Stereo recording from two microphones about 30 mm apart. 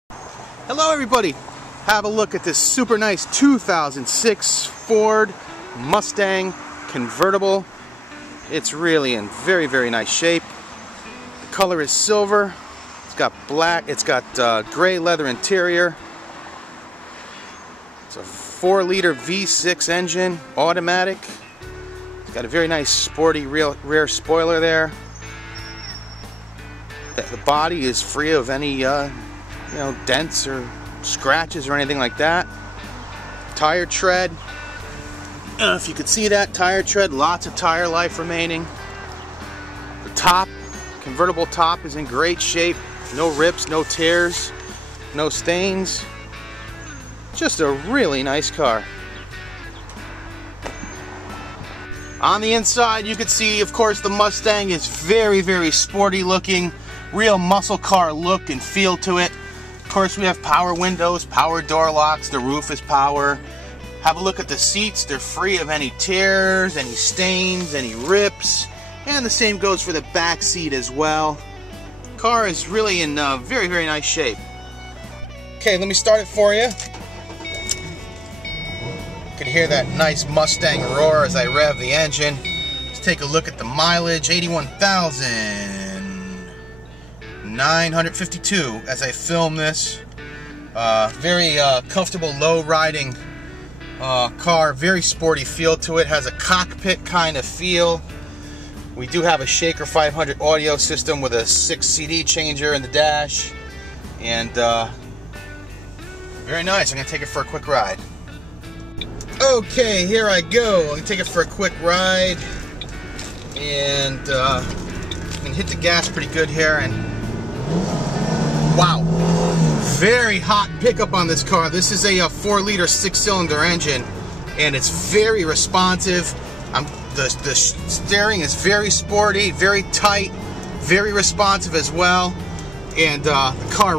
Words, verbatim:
Hello everybody! Have a look at this super nice two thousand six Ford Mustang convertible. It's really in very, very nice shape. The color is silver. It's got black, it's got uh, gray leather interior. It's a four liter V six engine, automatic. It's got a very nice sporty rear, rear spoiler there. The, the body is free of any uh, you know, dents or scratches or anything like that. Tire tread, I don't know if you could see that tire tread, lots of tire life remaining. The top, convertible top, is in great shape. No rips, no tears, no stains. Just a really nice car. On the inside you can see, of course, the Mustang is very, very sporty looking. Real muscle car look and feel to it. Of course, we have power windows, power door locks, the roof is power. Have a look at the seats. They're free of any tears, any stains, any rips. And the same goes for the back seat as well. Car is really in uh, very, very nice shape. Okay, let me start it for you. You can hear that nice Mustang roar as I rev the engine. Let's take a look at the mileage, eighty-one thousand nine hundred fifty-two as I film this. Uh, very uh, comfortable, low riding uh, car, very sporty feel to it, has a cockpit kind of feel. We do have a Shaker five hundred audio system with a six C D changer in the dash, and uh, very nice. I'm going to take it for a quick ride. Okay, here I go. I'm going to take it for a quick ride, and uh, I'm going to hit the gas pretty good here, and wow, very hot pickup on this car. This is a, a four liter six cylinder engine, and it's very responsive. I'm, the, the steering is very sporty, very tight, very responsive as well, and uh, the car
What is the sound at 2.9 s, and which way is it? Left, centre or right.
Speech, centre.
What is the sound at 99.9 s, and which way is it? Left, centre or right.
Speech, right.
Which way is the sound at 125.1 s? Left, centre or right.
Centre.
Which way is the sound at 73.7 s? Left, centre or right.
Left.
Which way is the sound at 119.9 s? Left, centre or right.
Centre.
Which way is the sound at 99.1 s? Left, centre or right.
Right.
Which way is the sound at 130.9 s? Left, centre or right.
Centre.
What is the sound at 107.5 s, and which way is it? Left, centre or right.
Speech, centre.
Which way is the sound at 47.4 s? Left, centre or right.
Left.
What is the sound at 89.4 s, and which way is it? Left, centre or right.
Music, centre.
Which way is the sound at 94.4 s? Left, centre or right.
Right.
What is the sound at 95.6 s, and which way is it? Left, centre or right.
Speech, right.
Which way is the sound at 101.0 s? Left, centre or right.
Right.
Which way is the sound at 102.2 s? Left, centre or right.
Right.